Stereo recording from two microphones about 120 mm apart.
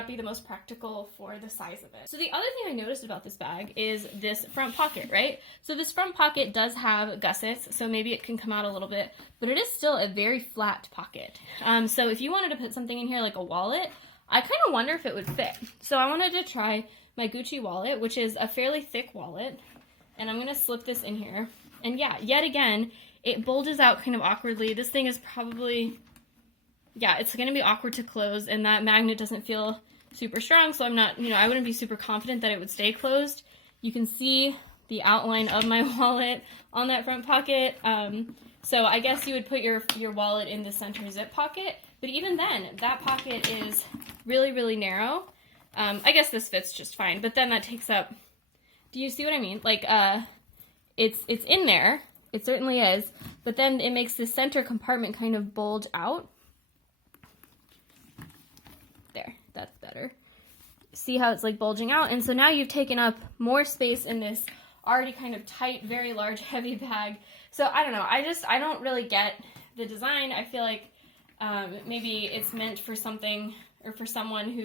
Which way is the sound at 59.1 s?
45° left (ahead or behind).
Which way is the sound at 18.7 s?
60° left (ahead or behind).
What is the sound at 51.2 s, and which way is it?
Speech, 40° left (ahead or behind).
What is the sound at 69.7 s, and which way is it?
A woman's voice, 60° left (ahead or behind).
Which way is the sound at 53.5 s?
40° left (ahead or behind).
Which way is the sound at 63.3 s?
15° left (ahead or behind).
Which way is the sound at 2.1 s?
45° left (ahead or behind).